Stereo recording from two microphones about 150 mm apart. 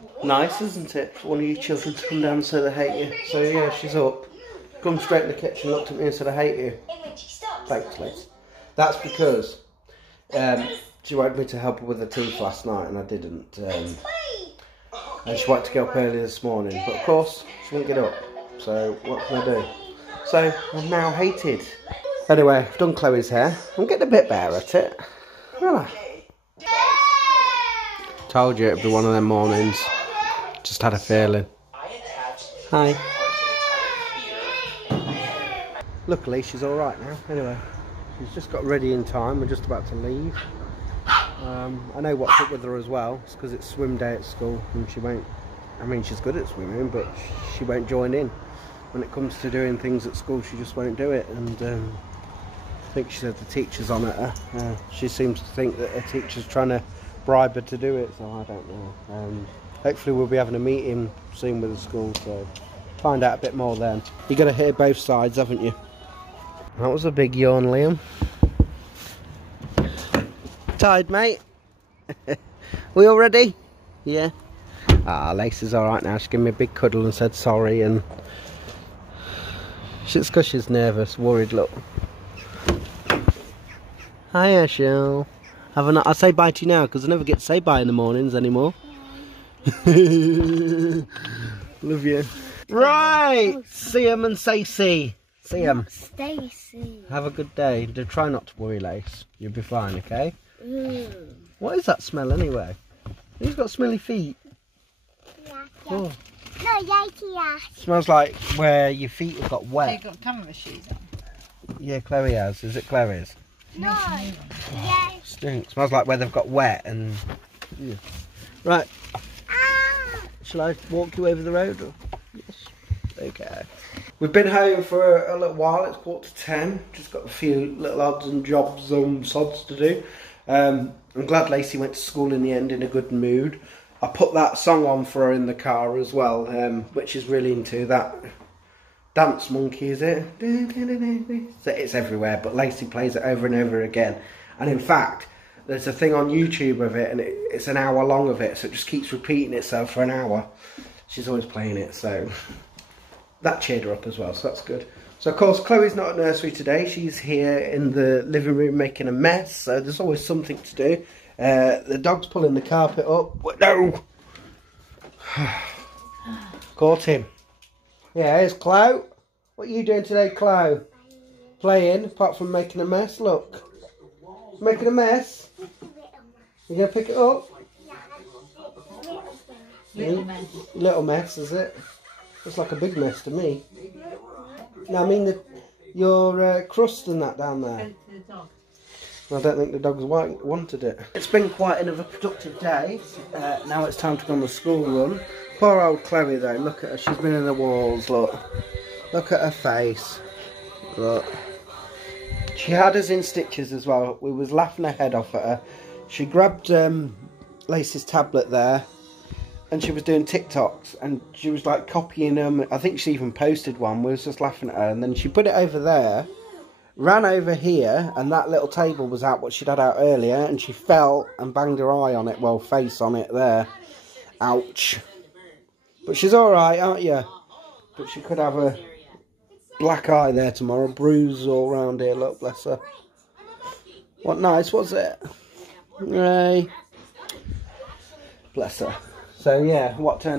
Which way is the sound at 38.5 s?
10° right (ahead or behind).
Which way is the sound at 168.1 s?
35° left (ahead or behind).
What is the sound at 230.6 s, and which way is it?
Speech, 25° right (ahead or behind).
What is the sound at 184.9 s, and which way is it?
Speech, 50° left (ahead or behind).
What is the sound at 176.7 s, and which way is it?
Speech, 40° left (ahead or behind).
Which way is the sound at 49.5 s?
15° right (ahead or behind).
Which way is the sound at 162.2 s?
30° left (ahead or behind).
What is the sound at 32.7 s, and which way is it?
Speech, 25° right (ahead or behind).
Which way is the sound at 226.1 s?
30° right (ahead or behind).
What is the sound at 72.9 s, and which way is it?
Speech, 35° right (ahead or behind).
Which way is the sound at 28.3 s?
10° right (ahead or behind).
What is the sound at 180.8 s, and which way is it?
Speech, 45° left (ahead or behind).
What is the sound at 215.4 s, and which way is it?
Speech, 30° right (ahead or behind).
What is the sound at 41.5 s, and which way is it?
Speech, 15° right (ahead or behind).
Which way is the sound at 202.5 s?
5° left (ahead or behind).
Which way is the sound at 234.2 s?
25° right (ahead or behind).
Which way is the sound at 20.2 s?
20° right (ahead or behind).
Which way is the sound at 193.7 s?
20° right (ahead or behind).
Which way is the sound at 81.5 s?
5° right (ahead or behind).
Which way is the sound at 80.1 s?
30° right (ahead or behind).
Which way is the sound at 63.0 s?
10° left (ahead or behind).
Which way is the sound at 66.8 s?
15° right (ahead or behind).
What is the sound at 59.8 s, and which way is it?
Speech, centre (ahead or behind).